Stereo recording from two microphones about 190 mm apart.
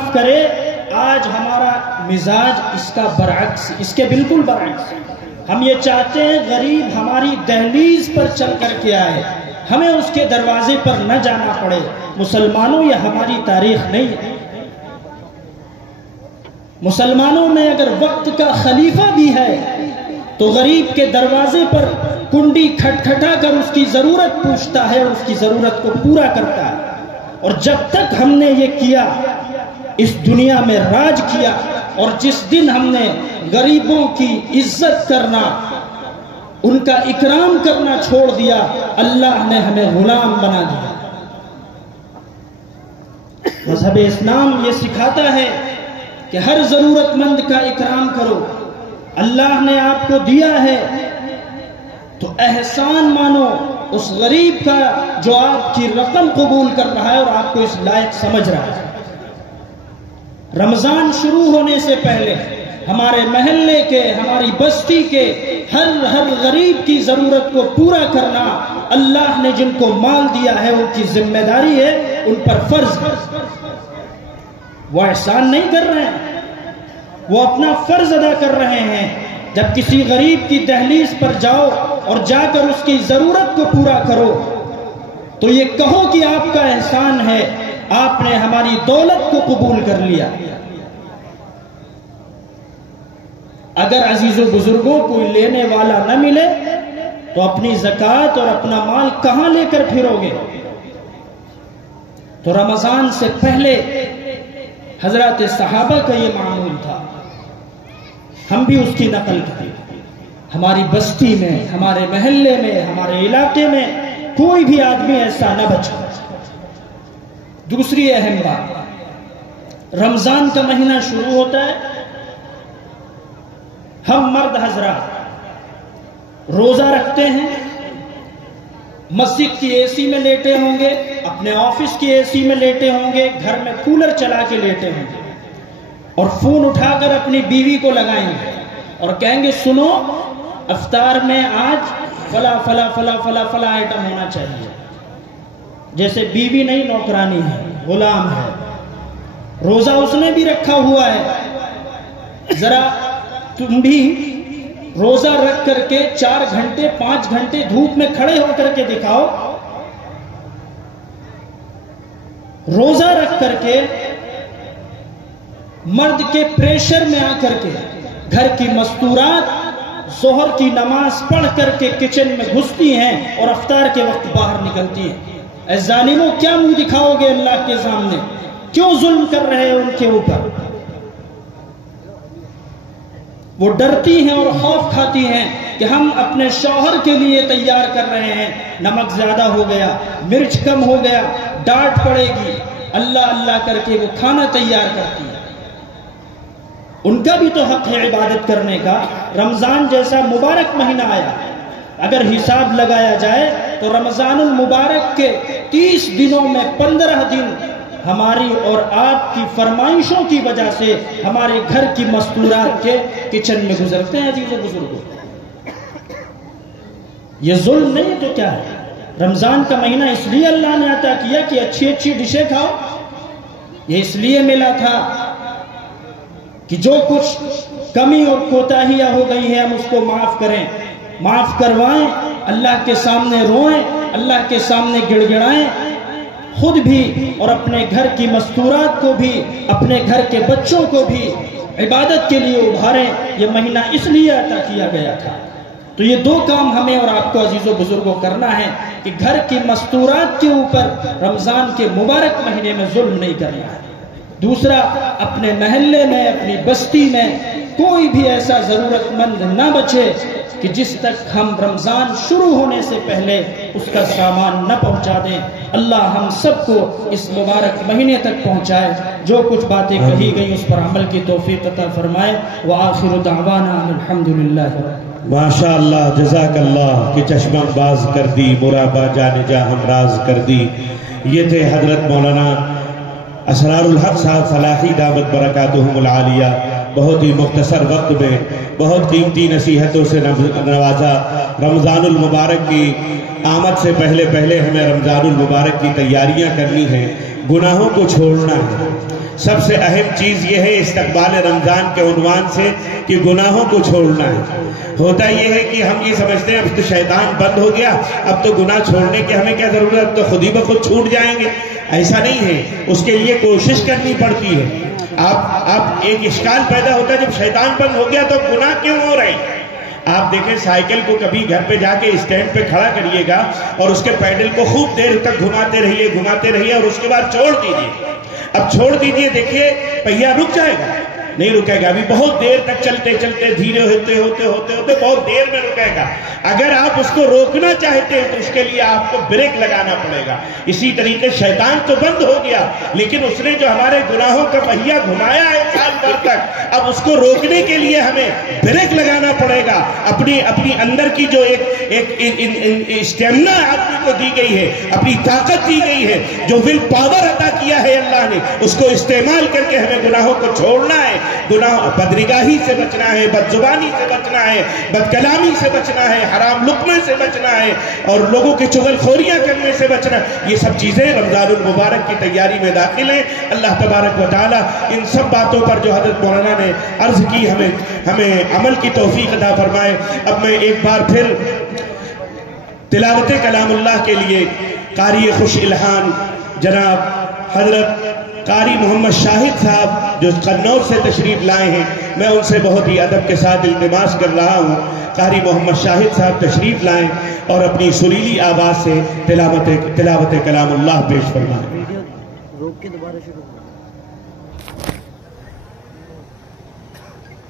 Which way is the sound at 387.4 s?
40° left (ahead or behind).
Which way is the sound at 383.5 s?
40° left (ahead or behind).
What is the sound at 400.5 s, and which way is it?
A man's voice, 40° left (ahead or behind).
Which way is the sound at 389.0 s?
40° left (ahead or behind).